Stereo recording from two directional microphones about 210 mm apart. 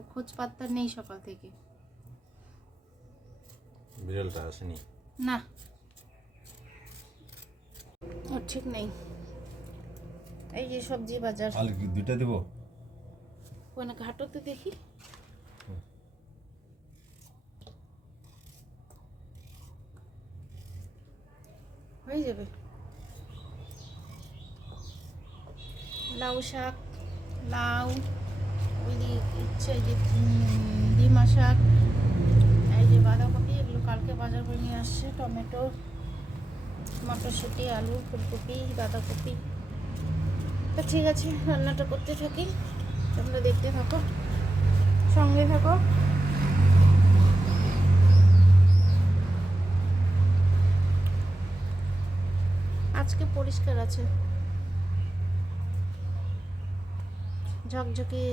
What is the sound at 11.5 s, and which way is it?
Speech, 40° right (ahead or behind).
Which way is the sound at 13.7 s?
20° right (ahead or behind).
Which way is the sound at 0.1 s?
Centre (ahead or behind).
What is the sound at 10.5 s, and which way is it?
A woman's voice, 10° right (ahead or behind).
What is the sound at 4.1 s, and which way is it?
Speech, 30° right (ahead or behind).